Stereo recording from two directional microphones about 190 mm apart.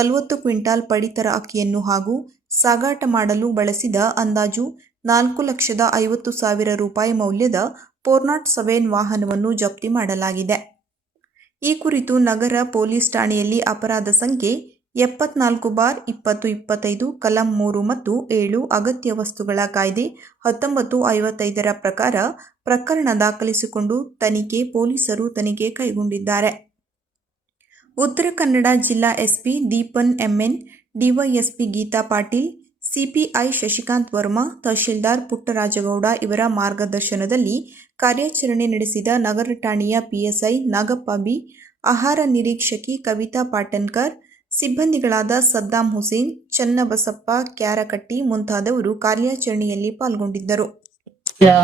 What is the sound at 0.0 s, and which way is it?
Speech, 15° right (ahead or behind).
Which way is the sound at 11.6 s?
15° right (ahead or behind).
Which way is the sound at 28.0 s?
10° right (ahead or behind).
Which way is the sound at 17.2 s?
15° right (ahead or behind).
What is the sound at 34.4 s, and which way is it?
A woman's voice, 10° right (ahead or behind).